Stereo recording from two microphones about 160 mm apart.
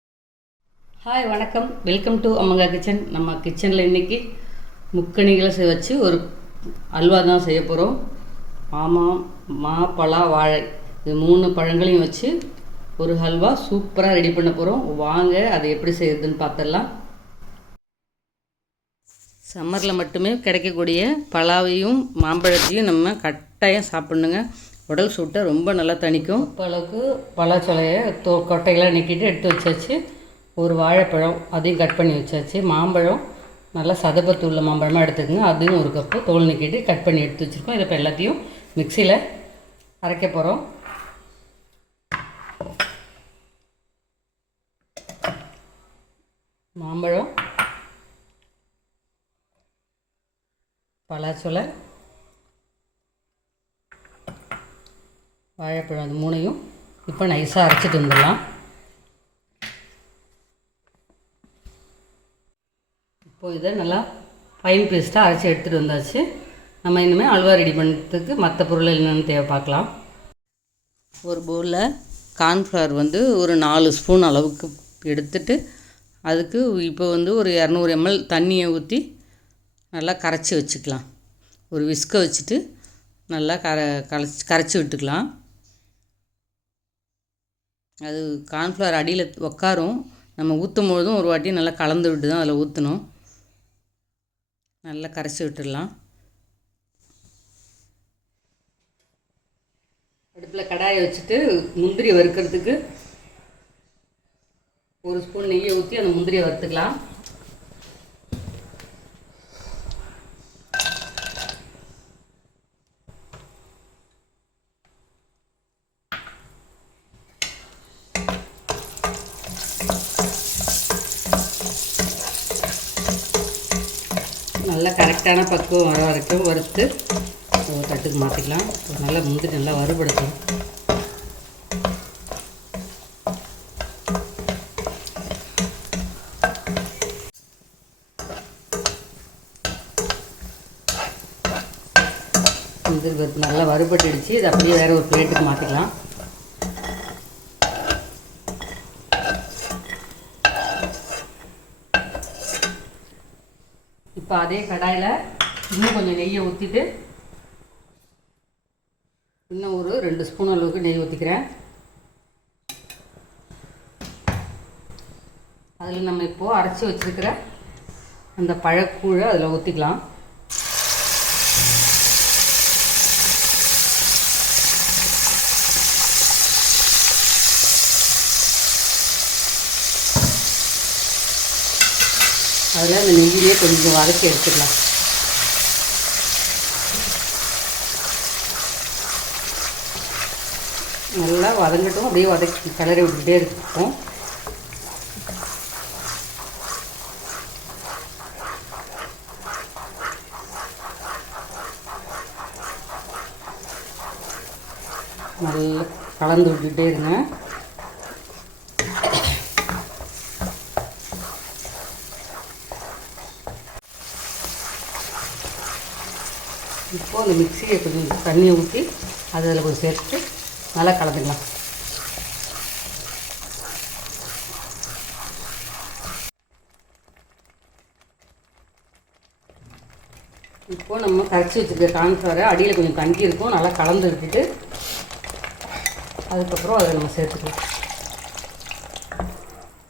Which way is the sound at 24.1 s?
Centre (ahead or behind).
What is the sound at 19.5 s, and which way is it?
Speech, 10° left (ahead or behind).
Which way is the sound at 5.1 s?
50° right (ahead or behind).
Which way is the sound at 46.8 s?
30° right (ahead or behind).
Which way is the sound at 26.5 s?
30° right (ahead or behind).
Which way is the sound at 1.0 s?
45° right (ahead or behind).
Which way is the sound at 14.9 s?
40° right (ahead or behind).